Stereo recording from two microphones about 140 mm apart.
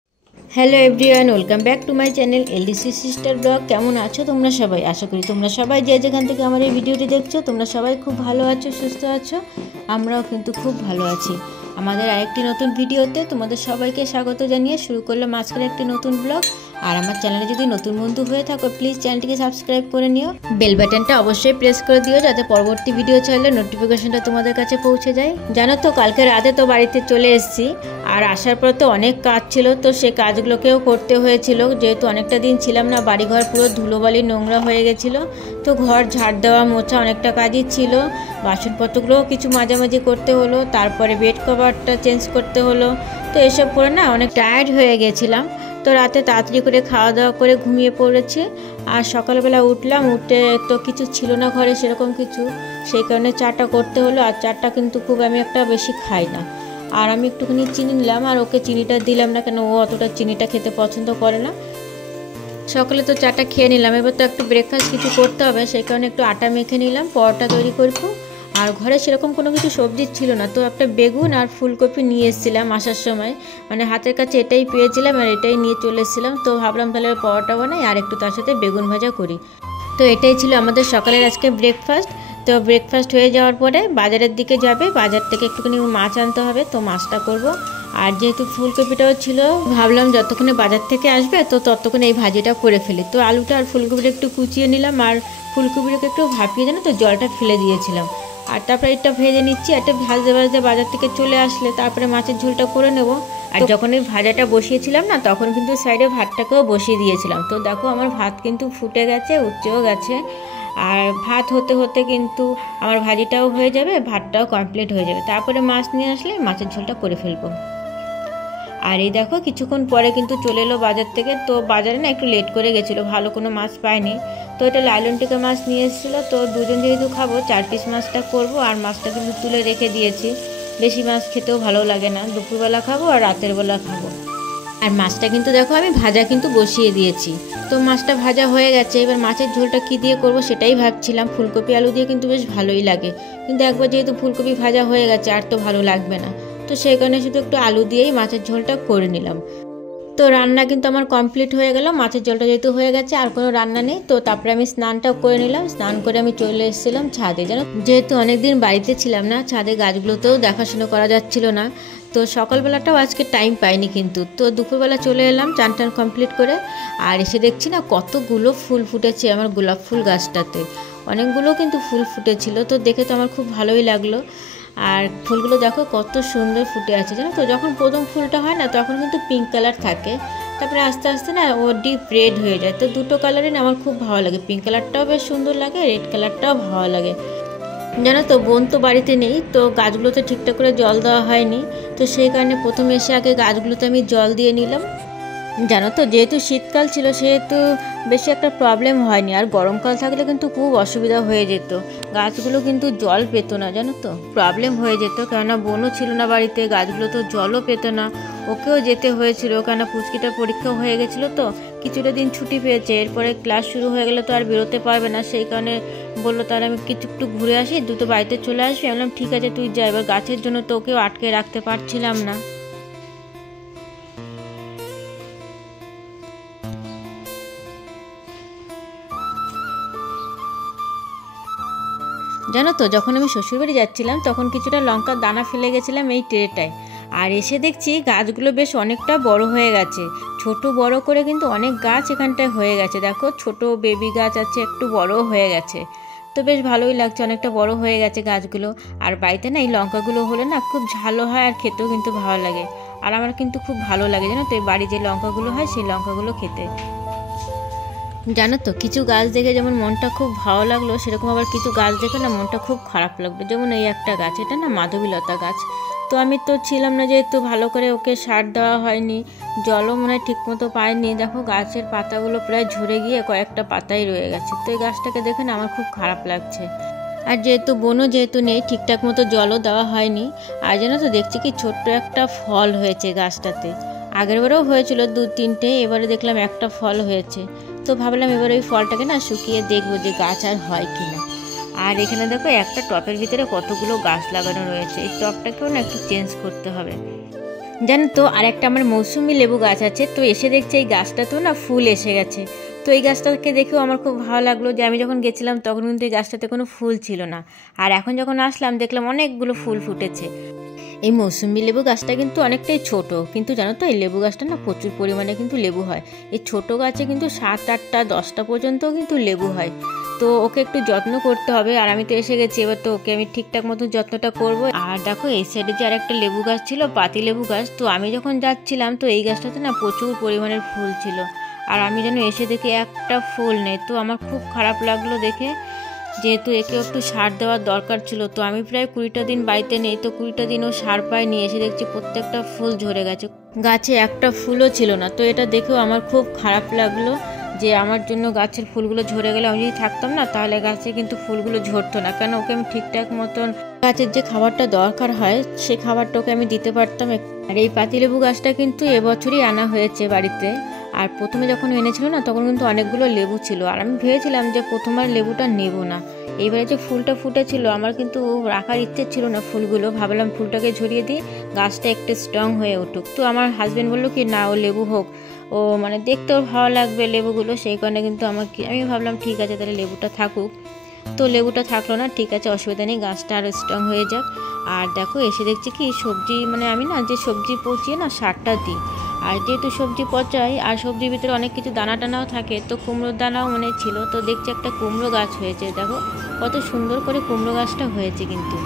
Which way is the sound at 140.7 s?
65° left (ahead or behind).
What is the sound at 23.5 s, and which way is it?
Speech, 65° left (ahead or behind).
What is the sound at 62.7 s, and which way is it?
A woman's voice, 90° left.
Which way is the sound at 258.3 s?
65° left (ahead or behind).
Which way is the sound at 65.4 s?
60° left (ahead or behind).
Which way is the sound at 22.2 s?
60° left (ahead or behind).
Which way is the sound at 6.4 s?
30° left (ahead or behind).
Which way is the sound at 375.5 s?
15° left (ahead or behind).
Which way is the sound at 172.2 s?
65° left (ahead or behind).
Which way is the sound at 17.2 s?
25° left (ahead or behind).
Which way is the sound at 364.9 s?
25° left (ahead or behind).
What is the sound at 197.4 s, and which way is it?
A woman's voice, 55° left (ahead or behind).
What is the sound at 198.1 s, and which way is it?
Speech, 30° left (ahead or behind).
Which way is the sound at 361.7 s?
30° left (ahead or behind).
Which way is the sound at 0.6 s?
70° left (ahead or behind).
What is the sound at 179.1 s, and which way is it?
A woman's voice, 50° left (ahead or behind).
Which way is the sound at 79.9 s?
80° left.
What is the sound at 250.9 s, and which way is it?
A woman's voice, 35° left (ahead or behind).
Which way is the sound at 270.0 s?
50° left (ahead or behind).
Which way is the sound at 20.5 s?
90° left.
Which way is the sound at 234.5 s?
35° left (ahead or behind).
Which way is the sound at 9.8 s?
30° left (ahead or behind).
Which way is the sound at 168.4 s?
60° left (ahead or behind).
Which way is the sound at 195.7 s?
40° left (ahead or behind).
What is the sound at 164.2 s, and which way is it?
A woman's voice, 65° left (ahead or behind).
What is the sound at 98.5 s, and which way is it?
Speech, 90° left.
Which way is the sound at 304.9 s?
15° left (ahead or behind).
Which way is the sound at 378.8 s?
5° left (ahead or behind).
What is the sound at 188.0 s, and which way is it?
A woman's voice, 55° left (ahead or behind).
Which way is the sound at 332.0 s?
20° left (ahead or behind).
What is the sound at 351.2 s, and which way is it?
Speech, centre (ahead or behind).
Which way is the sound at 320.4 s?
30° left (ahead or behind).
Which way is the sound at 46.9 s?
60° left (ahead or behind).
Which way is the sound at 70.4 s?
65° left (ahead or behind).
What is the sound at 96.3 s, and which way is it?
Speech, 75° left (ahead or behind).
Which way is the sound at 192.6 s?
65° left (ahead or behind).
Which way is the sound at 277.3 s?
60° left (ahead or behind).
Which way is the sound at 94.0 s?
90° left.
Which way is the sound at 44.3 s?
70° left (ahead or behind).